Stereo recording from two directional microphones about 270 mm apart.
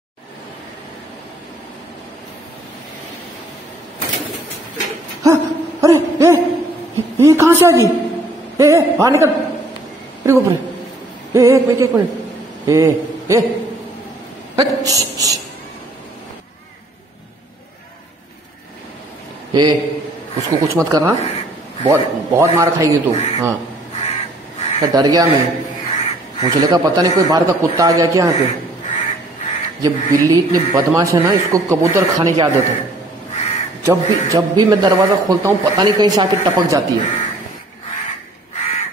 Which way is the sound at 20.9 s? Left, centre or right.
Centre.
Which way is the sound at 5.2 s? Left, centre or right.
Centre.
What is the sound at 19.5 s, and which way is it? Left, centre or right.
A man's voice, centre.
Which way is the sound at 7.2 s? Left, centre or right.
Centre.